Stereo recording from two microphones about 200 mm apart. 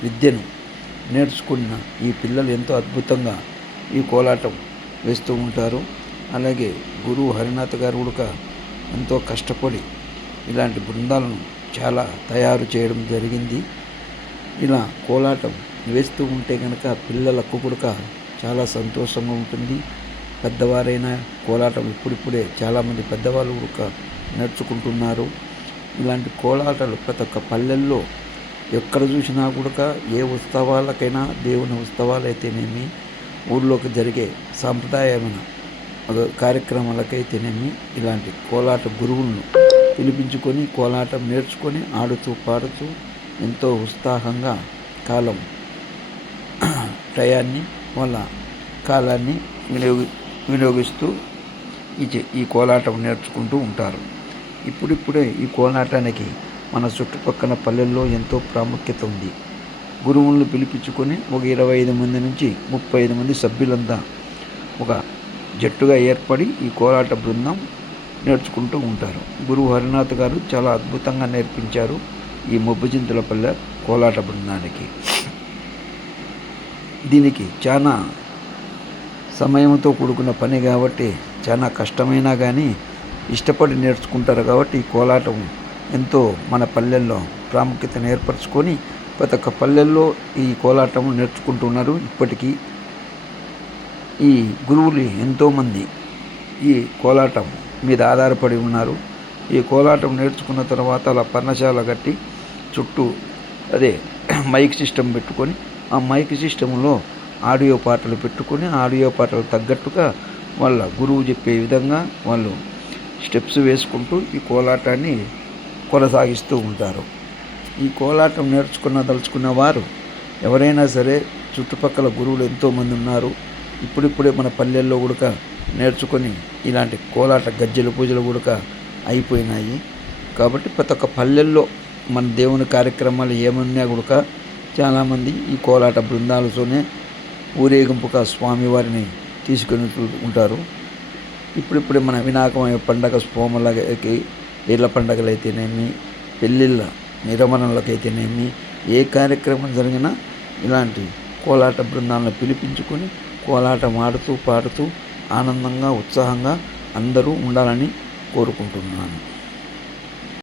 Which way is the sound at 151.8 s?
10° left (ahead or behind).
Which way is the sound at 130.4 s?
5° left (ahead or behind).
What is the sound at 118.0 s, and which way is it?
Speech, 15° left (ahead or behind).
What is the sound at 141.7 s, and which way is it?
Speech, 10° left (ahead or behind).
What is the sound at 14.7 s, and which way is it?
Speech, 10° left (ahead or behind).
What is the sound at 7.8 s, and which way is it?
Speech, 5° left (ahead or behind).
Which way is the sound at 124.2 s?
10° left (ahead or behind).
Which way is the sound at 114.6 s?
15° left (ahead or behind).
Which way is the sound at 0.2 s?
10° left (ahead or behind).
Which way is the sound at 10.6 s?
5° left (ahead or behind).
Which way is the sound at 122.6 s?
15° left (ahead or behind).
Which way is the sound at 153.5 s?
10° left (ahead or behind).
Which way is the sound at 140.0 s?
20° left (ahead or behind).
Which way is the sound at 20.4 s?
10° left (ahead or behind).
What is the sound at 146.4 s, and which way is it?
Speech, 10° left (ahead or behind).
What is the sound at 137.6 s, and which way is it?
Speech, 10° left (ahead or behind).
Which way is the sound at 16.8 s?
10° left (ahead or behind).